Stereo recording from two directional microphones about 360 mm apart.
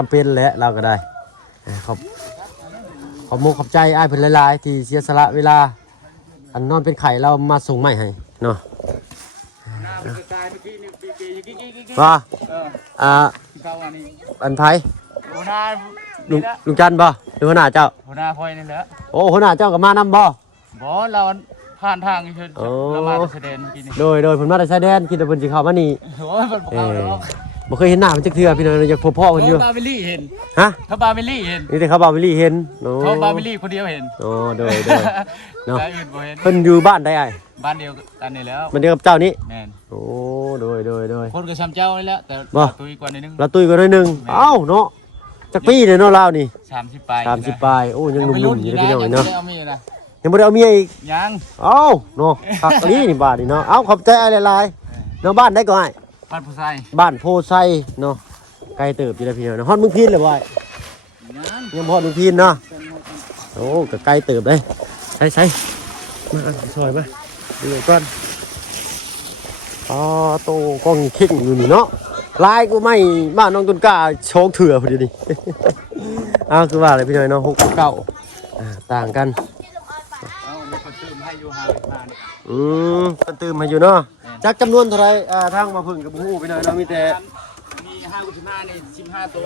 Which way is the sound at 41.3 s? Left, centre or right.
Centre.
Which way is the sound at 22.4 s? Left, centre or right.
Centre.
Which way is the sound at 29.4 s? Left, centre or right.
Right.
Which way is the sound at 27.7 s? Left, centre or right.
Centre.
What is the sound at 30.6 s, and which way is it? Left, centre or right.
A man's voice, centre.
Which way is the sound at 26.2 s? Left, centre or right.
Centre.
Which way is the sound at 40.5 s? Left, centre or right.
Centre.